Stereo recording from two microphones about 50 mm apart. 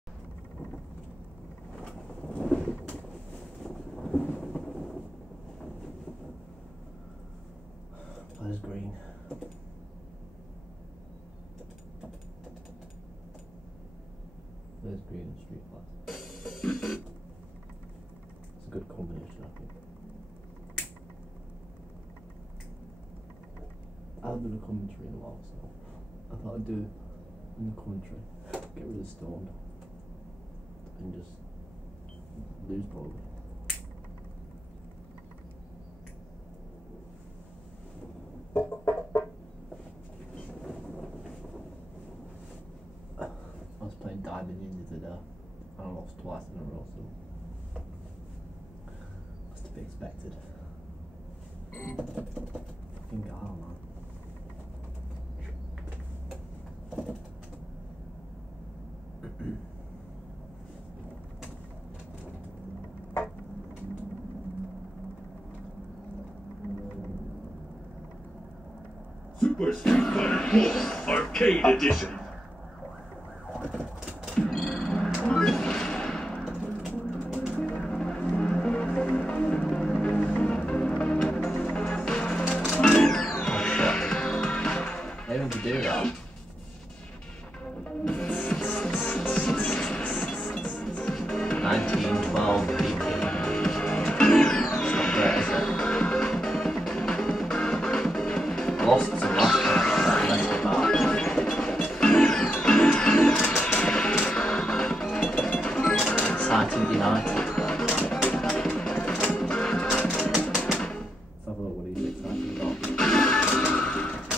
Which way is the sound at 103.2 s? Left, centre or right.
Left.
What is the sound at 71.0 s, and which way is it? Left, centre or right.
Speech, centre.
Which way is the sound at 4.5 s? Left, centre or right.
Centre.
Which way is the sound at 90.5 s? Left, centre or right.
Left.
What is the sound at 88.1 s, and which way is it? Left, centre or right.
Music, left.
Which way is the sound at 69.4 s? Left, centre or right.
Centre.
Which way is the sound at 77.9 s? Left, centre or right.
Centre.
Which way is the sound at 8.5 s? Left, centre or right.
Left.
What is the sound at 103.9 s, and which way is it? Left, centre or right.
Music, centre.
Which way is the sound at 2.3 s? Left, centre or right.
Left.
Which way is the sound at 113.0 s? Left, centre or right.
Centre.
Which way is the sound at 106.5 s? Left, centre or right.
Centre.